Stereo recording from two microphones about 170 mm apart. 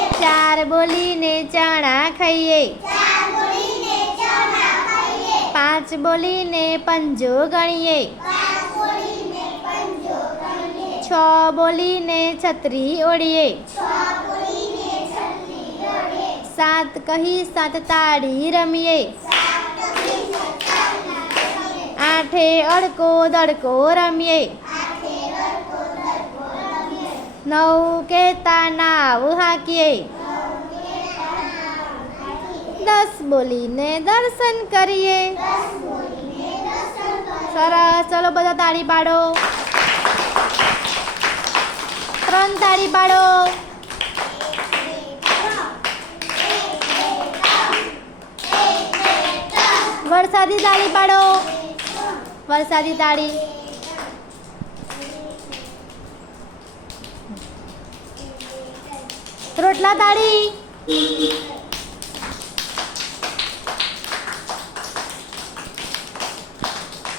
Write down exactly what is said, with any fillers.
ચાર બોલીને ચણા ખાઈએ, પાંચ બોલીને પંજો ગણીએ, છ બોલીને છત્રી ઓળીએ, સાત કહી સાત તાળી રમીએ, આઠે અડકો દડકો રમીએ, નવ કહેતા નાવ હાંકીએ, દસ બોલીને દર્શન કરીએ. સરસ, ચલો બધા તાળી પાડો. ત્રણ તાળી પાડો. વરસાદી તાળી પાડો. વરસાદી તાળી. રોટલા તાળી.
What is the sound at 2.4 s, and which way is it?
A woman's voice, 20° left (ahead or behind).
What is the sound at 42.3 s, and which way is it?
Child singing, 15° left (ahead or behind).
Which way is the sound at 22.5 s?
10° left (ahead or behind).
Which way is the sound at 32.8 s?
5° left (ahead or behind).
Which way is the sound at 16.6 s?
20° left (ahead or behind).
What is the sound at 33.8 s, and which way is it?
Child singing, 10° left (ahead or behind).